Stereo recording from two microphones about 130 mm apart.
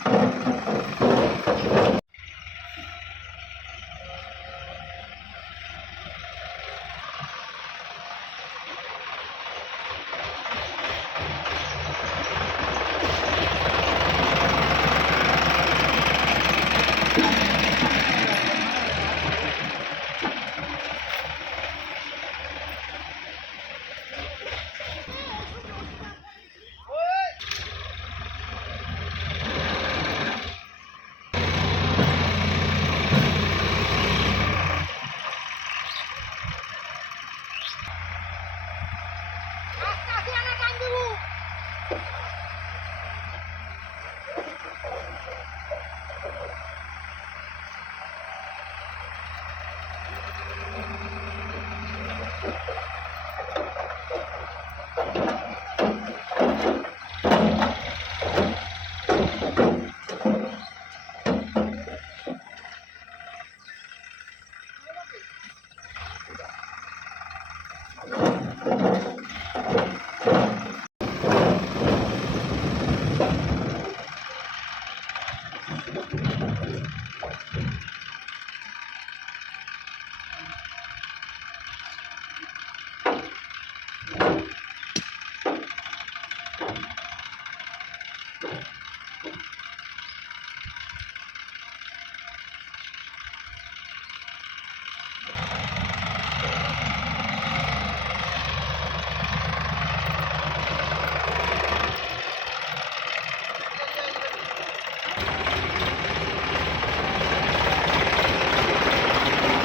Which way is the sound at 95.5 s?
50° right (ahead or behind).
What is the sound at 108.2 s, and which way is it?
Vehicle, 25° right (ahead or behind).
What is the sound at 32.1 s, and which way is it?
Vehicle, 55° right (ahead or behind).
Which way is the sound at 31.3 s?
55° right (ahead or behind).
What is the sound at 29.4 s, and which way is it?
Sewing machine, 50° right (ahead or behind).